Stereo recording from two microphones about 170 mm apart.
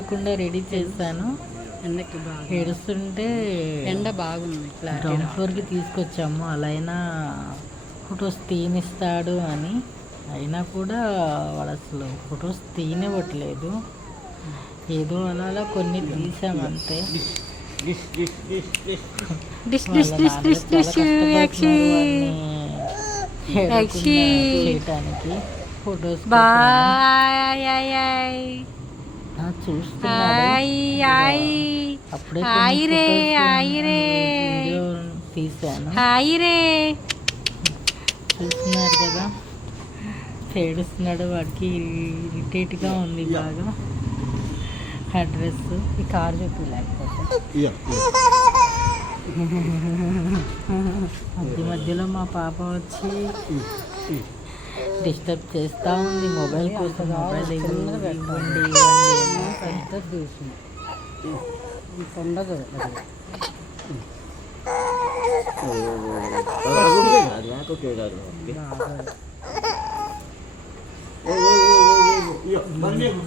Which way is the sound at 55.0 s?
5° left (ahead or behind).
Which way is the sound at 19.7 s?
5° left (ahead or behind).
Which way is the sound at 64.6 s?
10° left (ahead or behind).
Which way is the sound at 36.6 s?
Centre (ahead or behind).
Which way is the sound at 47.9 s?
20° right (ahead or behind).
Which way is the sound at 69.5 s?
15° left (ahead or behind).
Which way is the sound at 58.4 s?
Centre (ahead or behind).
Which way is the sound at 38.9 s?
15° right (ahead or behind).